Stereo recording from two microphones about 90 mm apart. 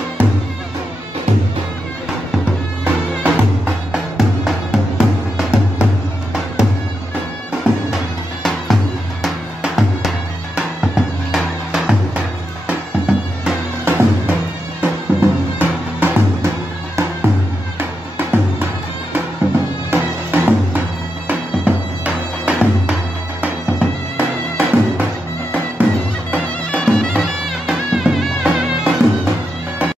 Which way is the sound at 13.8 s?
25° right (ahead or behind).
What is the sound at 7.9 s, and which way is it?
Music, 5° left (ahead or behind).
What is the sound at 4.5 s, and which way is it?
Music, 5° right (ahead or behind).